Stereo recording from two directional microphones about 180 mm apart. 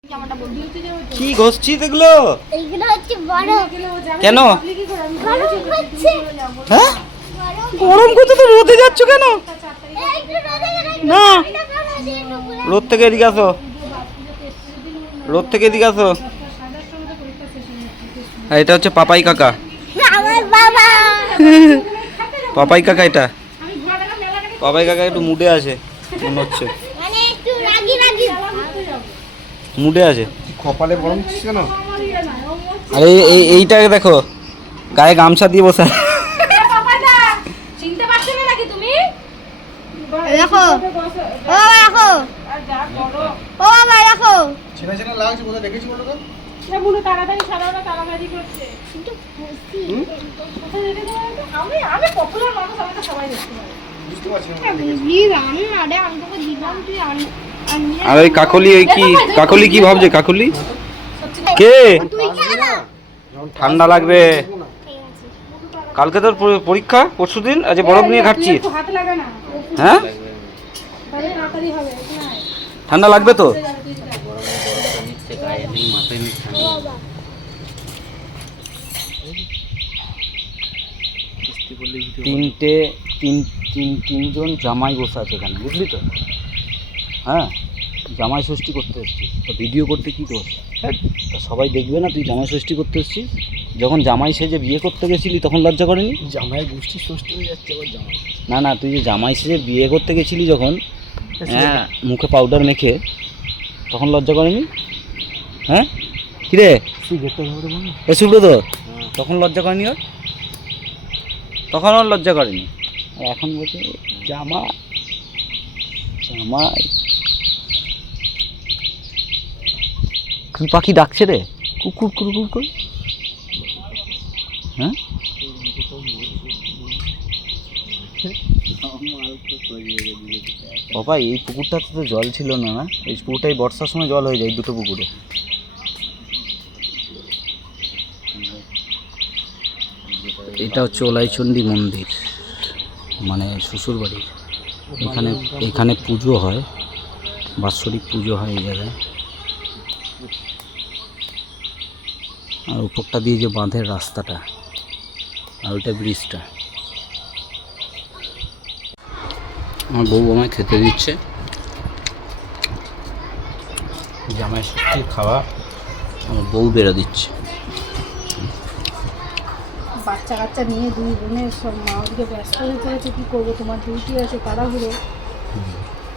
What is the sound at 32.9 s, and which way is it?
Speech, 30° right (ahead or behind).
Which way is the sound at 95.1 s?
35° right (ahead or behind).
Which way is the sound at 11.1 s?
5° left (ahead or behind).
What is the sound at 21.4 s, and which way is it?
Speech, 5° right (ahead or behind).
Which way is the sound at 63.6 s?
5° left (ahead or behind).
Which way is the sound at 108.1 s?
40° right (ahead or behind).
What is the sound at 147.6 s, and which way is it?
Speech, 20° left (ahead or behind).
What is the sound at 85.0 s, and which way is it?
A man's voice, 20° right (ahead or behind).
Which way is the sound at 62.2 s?
60° right (ahead or behind).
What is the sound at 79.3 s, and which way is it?
Chirp, 65° right (ahead or behind).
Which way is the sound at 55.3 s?
30° right (ahead or behind).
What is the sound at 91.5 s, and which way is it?
Speech, 15° right (ahead or behind).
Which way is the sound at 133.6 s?
20° right (ahead or behind).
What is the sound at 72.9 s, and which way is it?
A man's voice, 25° right (ahead or behind).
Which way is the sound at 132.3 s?
15° right (ahead or behind).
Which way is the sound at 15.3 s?
5° left (ahead or behind).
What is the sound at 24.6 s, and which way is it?
Speech, centre (ahead or behind).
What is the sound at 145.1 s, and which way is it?
Speech, 20° left (ahead or behind).